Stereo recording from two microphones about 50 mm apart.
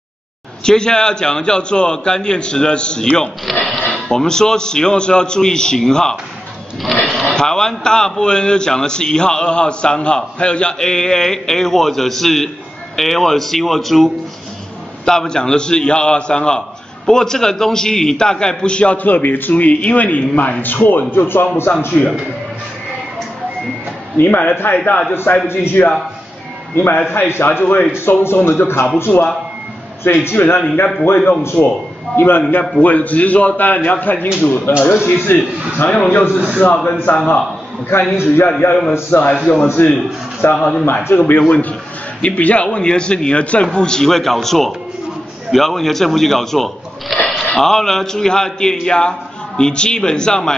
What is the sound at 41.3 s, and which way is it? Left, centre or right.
A man's voice, left.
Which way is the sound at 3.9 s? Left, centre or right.
Centre.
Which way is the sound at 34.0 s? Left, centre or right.
Left.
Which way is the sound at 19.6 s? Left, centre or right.
Left.